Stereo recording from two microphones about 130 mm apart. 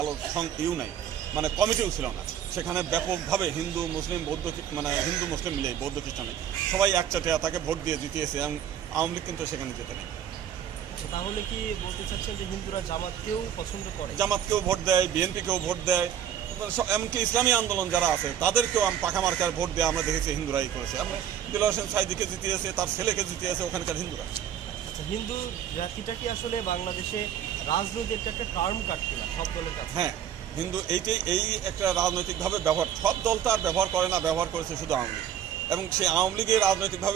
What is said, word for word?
ভালো ইউ নাই, মানে কমিটিও ছিল না। সেখানে ব্যাপকভাবে হিন্দু মুসলিম বৌদ্ধ মানে হিন্দু মুসলিম মিলে বৌদ্ধ খ্রিস্টানে সবাই একসাথে তাকে ভোট দিয়ে জিতিয়েছে এবং আওয়ামী লীগ কিন্তু সেখানে যেতে নেই। তাহলে কি বলতে চাচ্ছেন যে হিন্দুরা জামাতকেও পছন্দ করে? জামাতকেও ভোট দেয়, বিএনপিকেও ভোট দেয়, এমনকি ইসলামী আন্দোলন যারা আছে তাদেরকেও পাখা মার্কার ভোট দিয়ে আমরা দেখেছি হিন্দুরাই করেছে। আমরা দিলওয়ার হোসেন সাইদিকে জিতিয়েছে, তার ছেলেকে জিতিয়েছে ওখানকার হিন্দুরা। আচ্ছা, হিন্দু জাতিটা কি আসলে বাংলাদেশে রাজনৈতিক একটা টার্ম কাটছে না সব দলের কাছে? হ্যাঁ, হিন্দু এইটাই এই একটা রাজনৈতিকভাবে ব্যবহার, সব দল তার ব্যবহার করে না, ব্যবহার করেছে শুধু আওয়ামী লীগ, এবং সেই আওয়ামী লীগের রাজনৈতিকভাবে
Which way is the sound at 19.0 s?
20° right (ahead or behind).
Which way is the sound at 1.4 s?
25° right (ahead or behind).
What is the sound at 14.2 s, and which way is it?
A man's voice, 25° right (ahead or behind).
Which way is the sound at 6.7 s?
20° right (ahead or behind).